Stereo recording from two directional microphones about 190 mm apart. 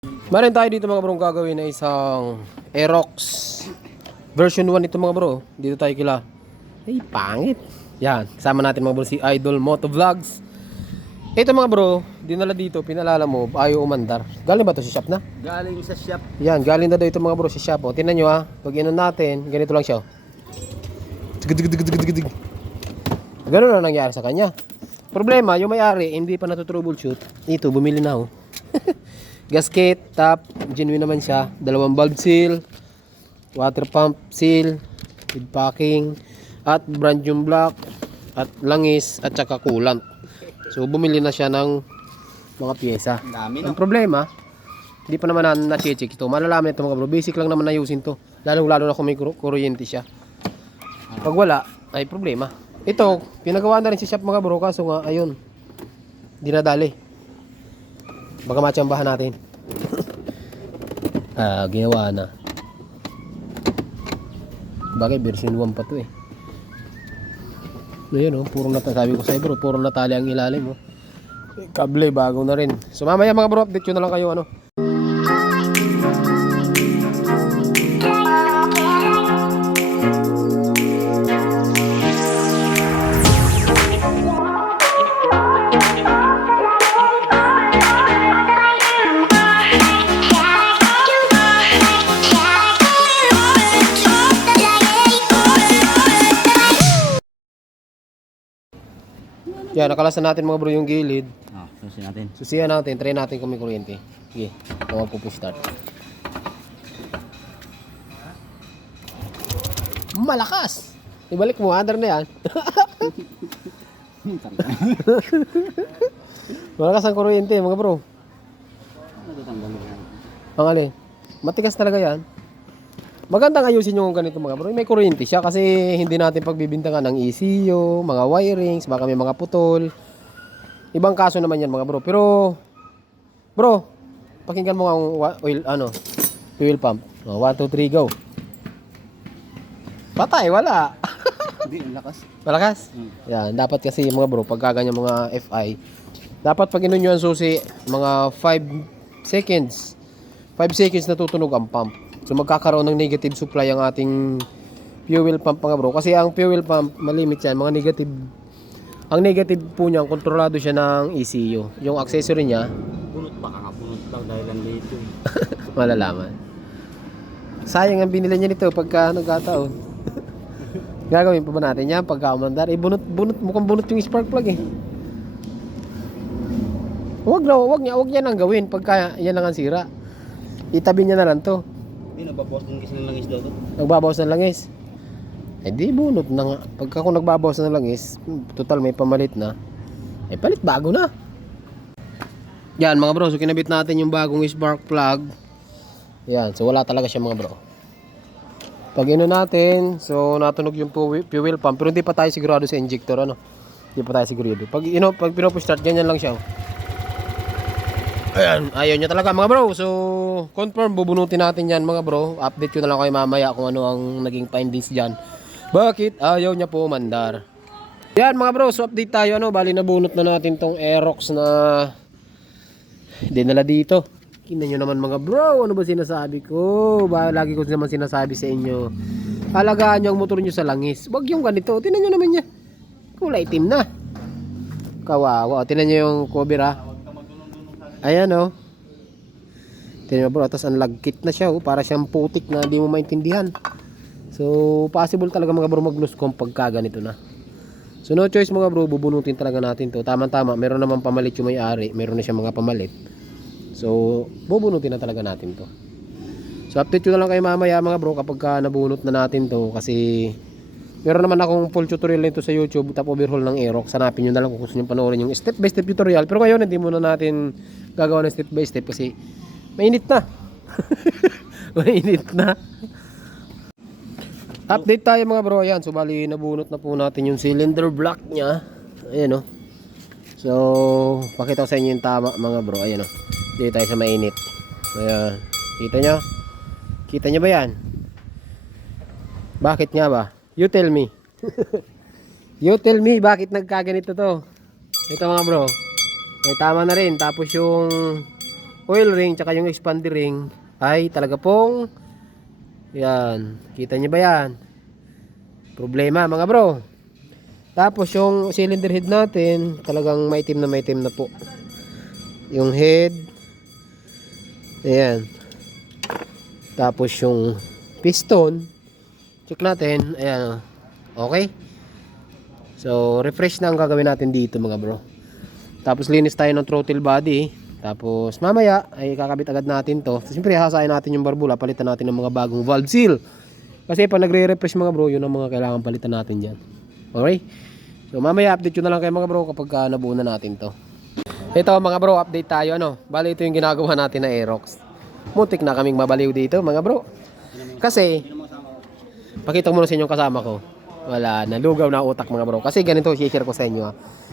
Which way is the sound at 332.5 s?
10° left (ahead or behind).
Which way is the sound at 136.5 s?
15° left (ahead or behind).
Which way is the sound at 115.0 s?
15° left (ahead or behind).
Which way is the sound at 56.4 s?
Centre (ahead or behind).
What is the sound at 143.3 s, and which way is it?
A man's voice, 15° left (ahead or behind).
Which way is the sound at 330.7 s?
20° right (ahead or behind).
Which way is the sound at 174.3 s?
10° left (ahead or behind).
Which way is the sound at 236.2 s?
10° left (ahead or behind).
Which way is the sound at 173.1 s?
Centre (ahead or behind).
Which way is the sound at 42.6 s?
15° left (ahead or behind).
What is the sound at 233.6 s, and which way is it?
Speech, 5° left (ahead or behind).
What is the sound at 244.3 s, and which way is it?
Speech, centre (ahead or behind).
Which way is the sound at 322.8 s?
5° right (ahead or behind).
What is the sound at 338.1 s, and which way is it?
A man's voice, 5° right (ahead or behind).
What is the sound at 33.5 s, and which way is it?
Speech, 10° left (ahead or behind).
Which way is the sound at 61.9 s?
25° left (ahead or behind).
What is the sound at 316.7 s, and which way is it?
A man's voice, 10° left (ahead or behind).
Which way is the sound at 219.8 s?
35° left (ahead or behind).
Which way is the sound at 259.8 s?
5° left (ahead or behind).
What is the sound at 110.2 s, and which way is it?
Speech, 20° left (ahead or behind).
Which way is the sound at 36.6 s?
5° right (ahead or behind).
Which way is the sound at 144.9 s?
15° left (ahead or behind).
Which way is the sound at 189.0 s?
10° right (ahead or behind).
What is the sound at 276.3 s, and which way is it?
Speech, 5° left (ahead or behind).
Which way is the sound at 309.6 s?
5° left (ahead or behind).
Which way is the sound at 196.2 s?
15° left (ahead or behind).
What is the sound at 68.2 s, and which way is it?
Speech, 30° left (ahead or behind).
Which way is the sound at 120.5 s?
20° left (ahead or behind).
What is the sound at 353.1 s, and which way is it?
Speech, 15° left (ahead or behind).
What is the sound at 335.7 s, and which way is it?
Speech, 20° left (ahead or behind).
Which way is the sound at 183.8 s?
15° left (ahead or behind).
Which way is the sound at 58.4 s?
15° left (ahead or behind).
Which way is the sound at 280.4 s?
15° right (ahead or behind).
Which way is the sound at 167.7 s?
15° right (ahead or behind).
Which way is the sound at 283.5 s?
15° right (ahead or behind).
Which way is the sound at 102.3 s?
15° left (ahead or behind).